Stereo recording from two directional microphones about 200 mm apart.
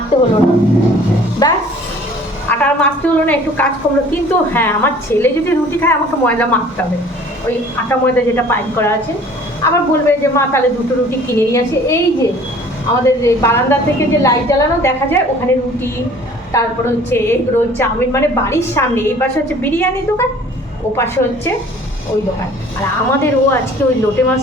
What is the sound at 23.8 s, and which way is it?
A woman's voice, 10° left (ahead or behind).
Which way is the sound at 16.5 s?
10° left (ahead or behind).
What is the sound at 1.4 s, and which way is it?
A woman's voice, 20° left (ahead or behind).